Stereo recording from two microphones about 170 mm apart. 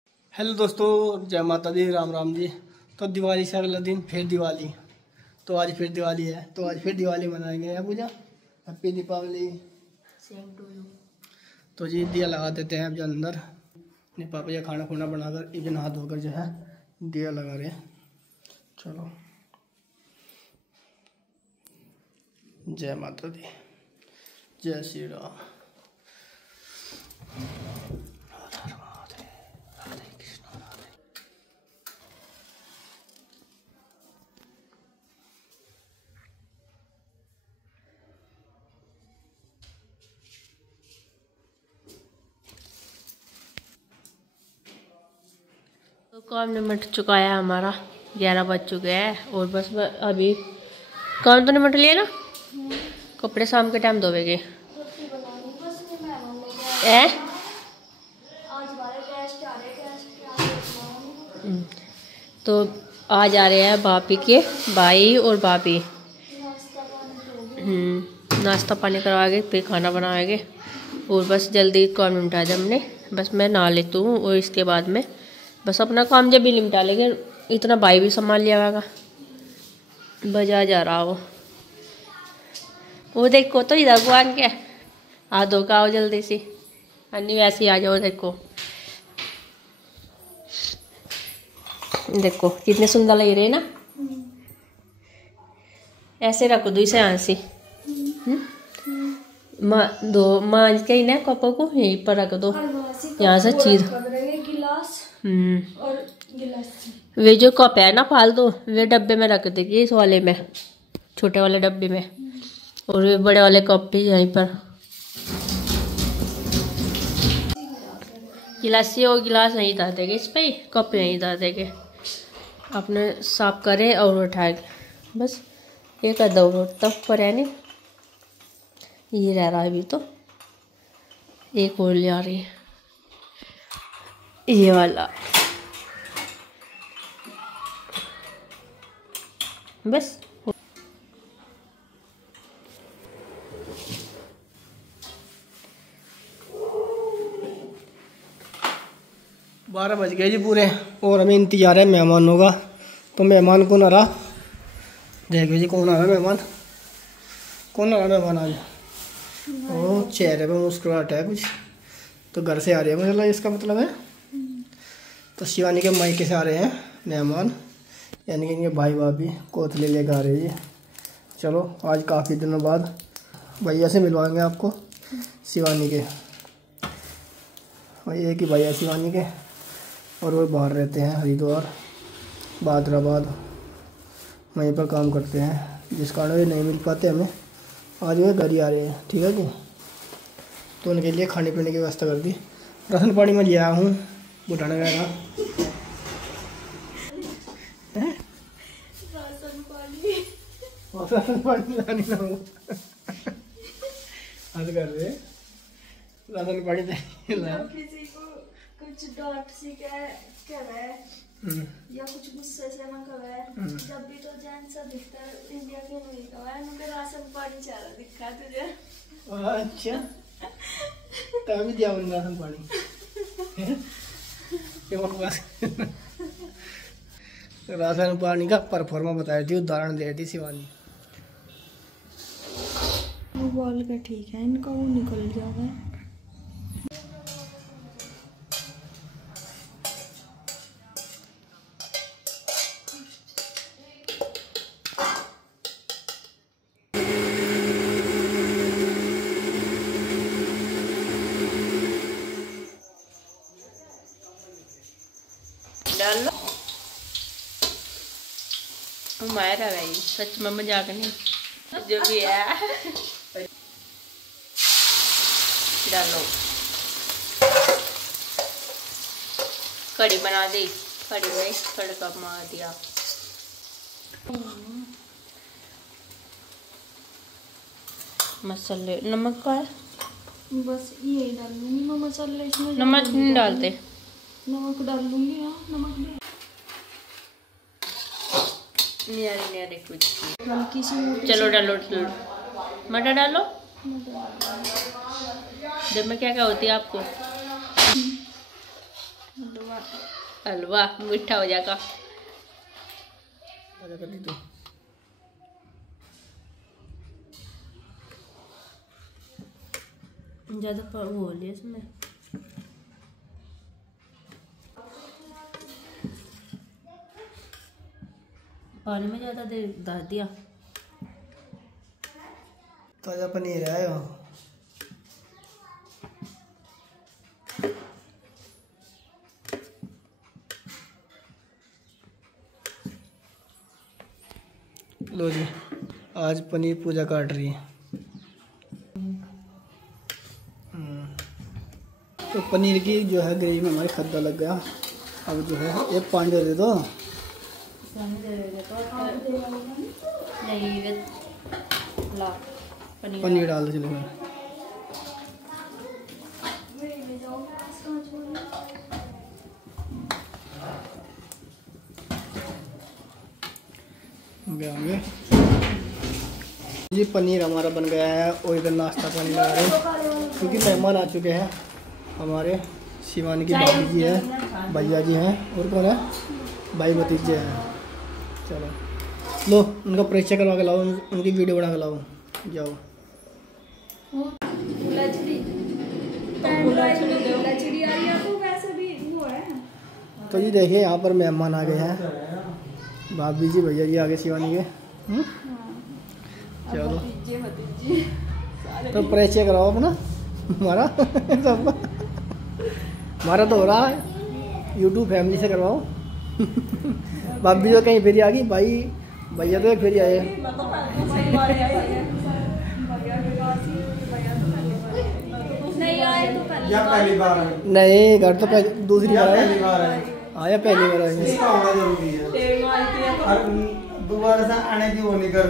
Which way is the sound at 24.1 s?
5° left (ahead or behind).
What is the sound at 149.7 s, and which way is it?
Speech, 5° left (ahead or behind).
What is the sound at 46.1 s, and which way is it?
A woman's voice, centre (ahead or behind).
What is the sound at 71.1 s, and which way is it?
Speech, 5° left (ahead or behind).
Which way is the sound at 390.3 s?
15° right (ahead or behind).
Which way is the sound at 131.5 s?
15° left (ahead or behind).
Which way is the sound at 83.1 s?
10° left (ahead or behind).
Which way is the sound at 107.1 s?
25° left (ahead or behind).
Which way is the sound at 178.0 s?
20° right (ahead or behind).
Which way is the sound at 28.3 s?
10° right (ahead or behind).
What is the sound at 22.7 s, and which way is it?
A man's voice, 5° left (ahead or behind).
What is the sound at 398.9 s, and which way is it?
A man's voice, 15° right (ahead or behind).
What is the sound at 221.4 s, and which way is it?
Speech, centre (ahead or behind).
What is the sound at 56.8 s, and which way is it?
Speech, 10° left (ahead or behind).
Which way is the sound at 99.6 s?
20° left (ahead or behind).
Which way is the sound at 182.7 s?
20° right (ahead or behind).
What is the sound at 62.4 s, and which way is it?
A woman's voice, 25° left (ahead or behind).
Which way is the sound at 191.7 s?
25° left (ahead or behind).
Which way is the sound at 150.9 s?
40° left (ahead or behind).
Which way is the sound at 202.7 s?
5° left (ahead or behind).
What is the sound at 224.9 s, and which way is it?
Speech, 5° right (ahead or behind).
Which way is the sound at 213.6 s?
15° left (ahead or behind).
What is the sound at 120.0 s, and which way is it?
A woman's voice, 35° left (ahead or behind).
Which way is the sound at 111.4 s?
35° left (ahead or behind).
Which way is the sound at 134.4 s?
10° right (ahead or behind).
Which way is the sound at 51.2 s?
20° left (ahead or behind).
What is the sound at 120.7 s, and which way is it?
Speech, 20° left (ahead or behind).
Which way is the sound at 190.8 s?
Centre (ahead or behind).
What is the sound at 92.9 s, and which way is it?
A woman's voice, 30° left (ahead or behind).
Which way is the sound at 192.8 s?
10° left (ahead or behind).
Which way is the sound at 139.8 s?
10° left (ahead or behind).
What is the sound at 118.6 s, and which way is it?
Speech, 10° left (ahead or behind).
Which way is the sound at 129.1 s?
25° left (ahead or behind).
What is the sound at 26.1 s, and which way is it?
Printer, 5° left (ahead or behind).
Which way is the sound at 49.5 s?
25° left (ahead or behind).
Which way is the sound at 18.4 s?
10° left (ahead or behind).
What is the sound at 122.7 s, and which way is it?
A woman's voice, 15° left (ahead or behind).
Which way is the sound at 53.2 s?
15° left (ahead or behind).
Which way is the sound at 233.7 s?
35° right (ahead or behind).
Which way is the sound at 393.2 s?
20° right (ahead or behind).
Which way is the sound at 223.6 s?
5° right (ahead or behind).